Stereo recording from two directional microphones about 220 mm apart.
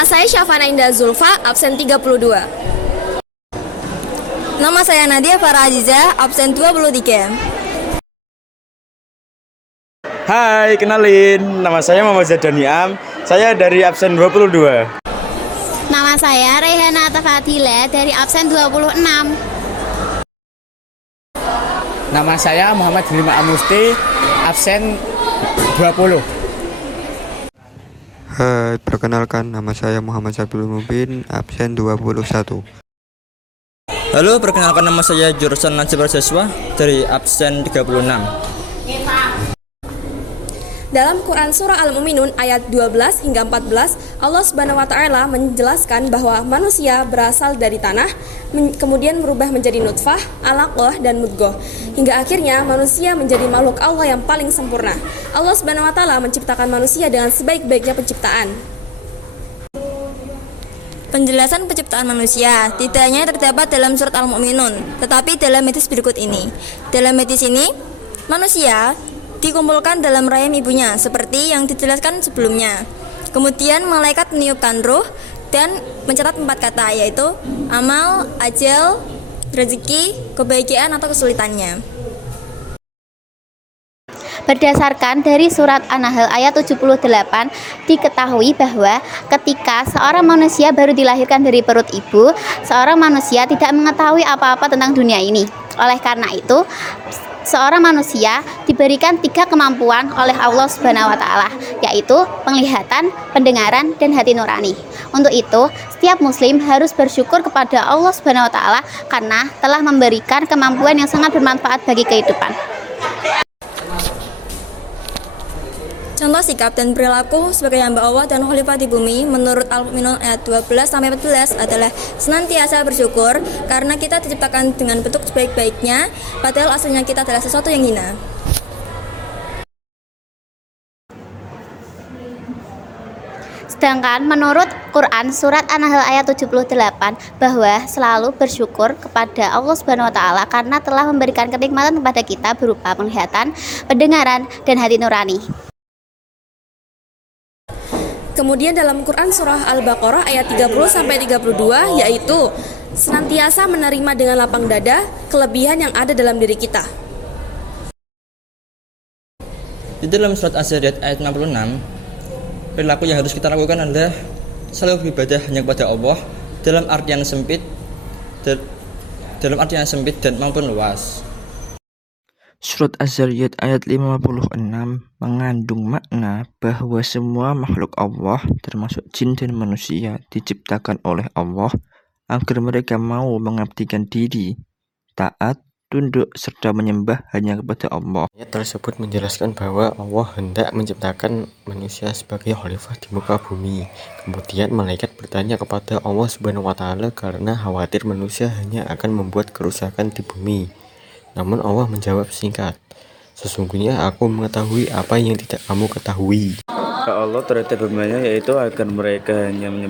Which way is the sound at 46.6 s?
45° left (ahead or behind).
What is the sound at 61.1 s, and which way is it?
A woman's voice, 50° left (ahead or behind).